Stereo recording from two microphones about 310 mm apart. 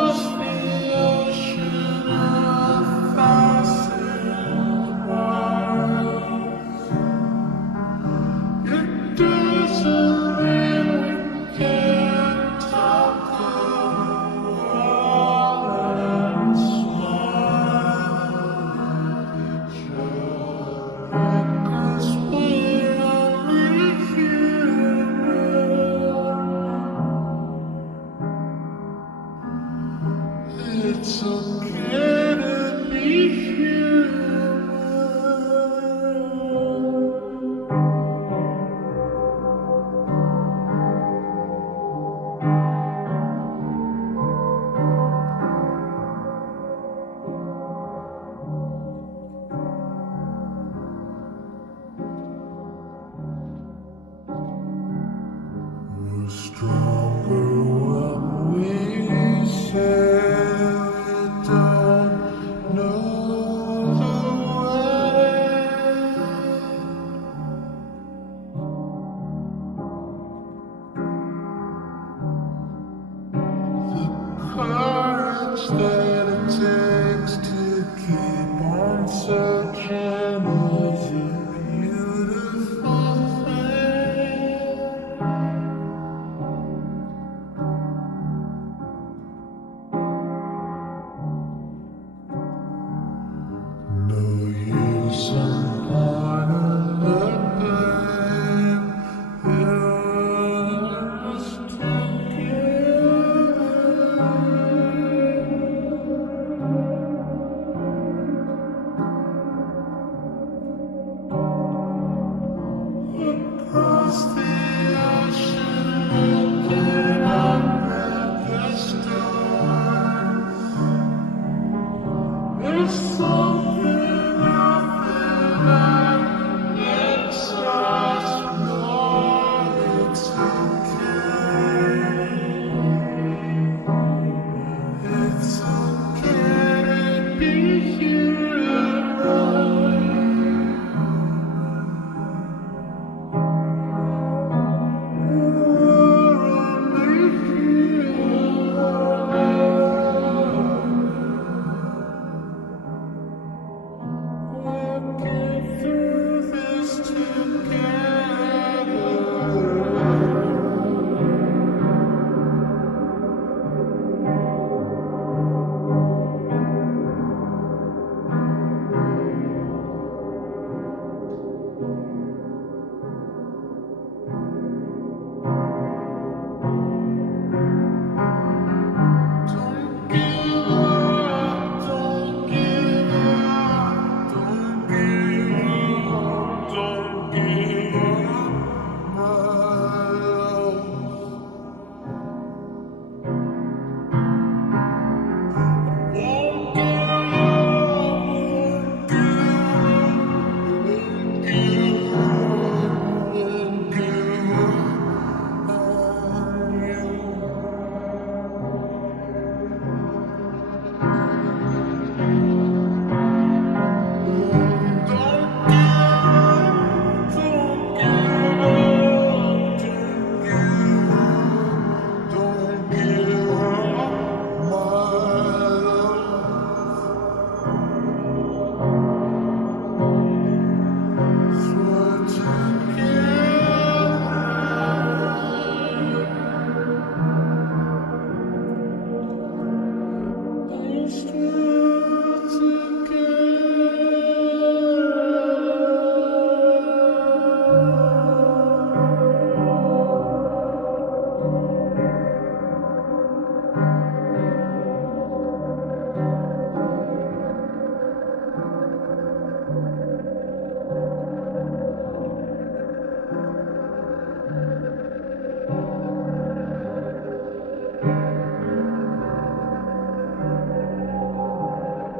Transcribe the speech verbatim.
It's okay to be human. We're stronger when we say that it takes to keep on searching is a beautiful thing. No use in finding the pain, it's together. Across the ocean, looking up at the stars, there's something out there that makes us know it's okay. It's okay to be human.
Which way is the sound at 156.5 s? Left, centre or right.
Left.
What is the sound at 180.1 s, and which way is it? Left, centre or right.
Music, left.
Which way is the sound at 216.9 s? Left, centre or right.
Right.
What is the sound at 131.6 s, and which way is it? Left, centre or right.
Music, right.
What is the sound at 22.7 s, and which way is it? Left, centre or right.
Music, right.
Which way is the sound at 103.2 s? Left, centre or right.
Left.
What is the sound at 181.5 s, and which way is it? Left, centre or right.
Music, centre.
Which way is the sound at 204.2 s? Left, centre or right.
Right.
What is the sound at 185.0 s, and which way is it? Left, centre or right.
Music, right.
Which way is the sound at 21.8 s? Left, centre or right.
Centre.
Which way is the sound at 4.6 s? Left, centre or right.
Centre.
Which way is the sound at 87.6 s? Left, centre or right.
Right.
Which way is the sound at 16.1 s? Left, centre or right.
Centre.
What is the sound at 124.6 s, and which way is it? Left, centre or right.
Music, left.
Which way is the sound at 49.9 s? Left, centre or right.
Left.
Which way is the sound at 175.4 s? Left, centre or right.
Centre.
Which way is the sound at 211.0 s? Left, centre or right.
Left.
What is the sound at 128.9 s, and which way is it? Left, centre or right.
Music, centre.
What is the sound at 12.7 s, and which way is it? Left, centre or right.
Music, right.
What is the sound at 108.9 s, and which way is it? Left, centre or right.
Gong, right.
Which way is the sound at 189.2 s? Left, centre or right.
Left.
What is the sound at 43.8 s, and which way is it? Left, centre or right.
Music, right.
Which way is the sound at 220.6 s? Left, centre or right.
Left.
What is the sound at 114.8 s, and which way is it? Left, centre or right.
Music, left.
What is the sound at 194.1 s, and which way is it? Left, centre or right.
Music, right.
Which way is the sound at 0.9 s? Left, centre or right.
Centre.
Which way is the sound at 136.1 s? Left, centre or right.
Left.